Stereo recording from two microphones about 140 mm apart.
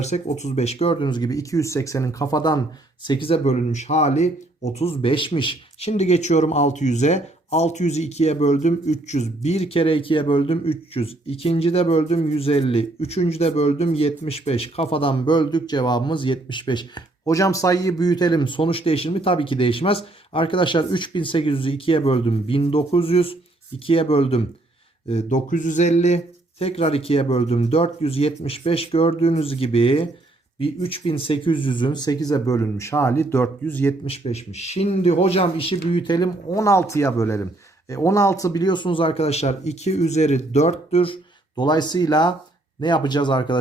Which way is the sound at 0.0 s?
55° left (ahead or behind).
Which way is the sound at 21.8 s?
40° left (ahead or behind).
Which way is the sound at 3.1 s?
40° left (ahead or behind).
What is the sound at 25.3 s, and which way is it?
Speech, 65° left (ahead or behind).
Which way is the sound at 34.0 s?
45° left (ahead or behind).